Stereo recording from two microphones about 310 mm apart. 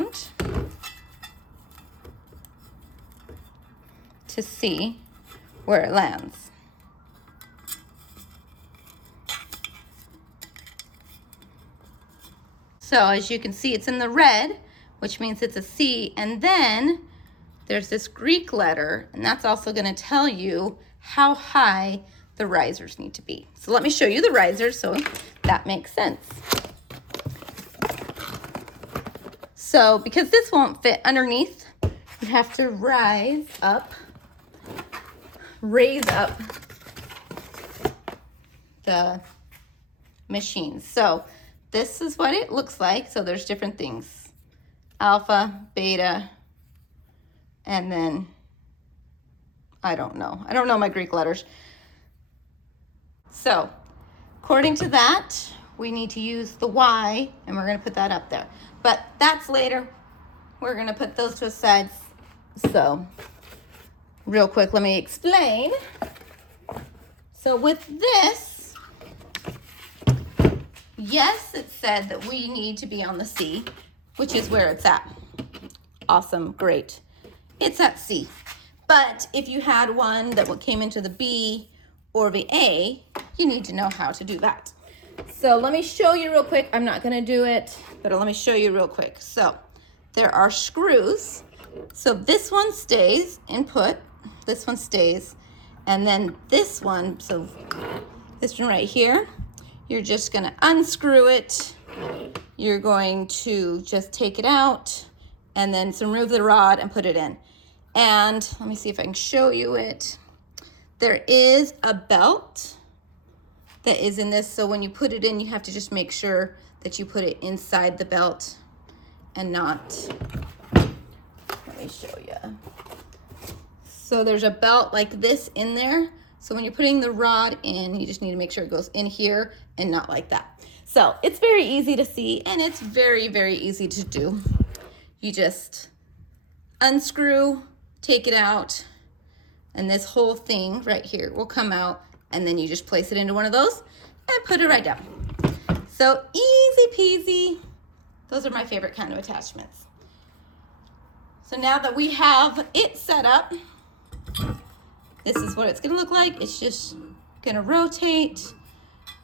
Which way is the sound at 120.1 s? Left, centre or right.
Centre.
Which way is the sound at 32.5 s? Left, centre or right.
Centre.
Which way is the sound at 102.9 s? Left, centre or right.
Centre.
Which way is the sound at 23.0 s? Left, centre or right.
Centre.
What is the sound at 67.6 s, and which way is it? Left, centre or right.
A woman's voice, centre.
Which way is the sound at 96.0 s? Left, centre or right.
Right.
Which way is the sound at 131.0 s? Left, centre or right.
Right.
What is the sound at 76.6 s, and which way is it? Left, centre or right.
A woman's voice, right.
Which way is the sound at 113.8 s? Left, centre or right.
Centre.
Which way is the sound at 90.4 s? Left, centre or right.
Centre.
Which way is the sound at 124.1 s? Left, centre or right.
Right.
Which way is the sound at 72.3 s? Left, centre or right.
Centre.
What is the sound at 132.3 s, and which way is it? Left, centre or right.
A woman's voice, centre.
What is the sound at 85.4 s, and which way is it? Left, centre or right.
Speech, right.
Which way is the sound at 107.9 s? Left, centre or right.
Centre.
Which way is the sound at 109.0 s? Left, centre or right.
Right.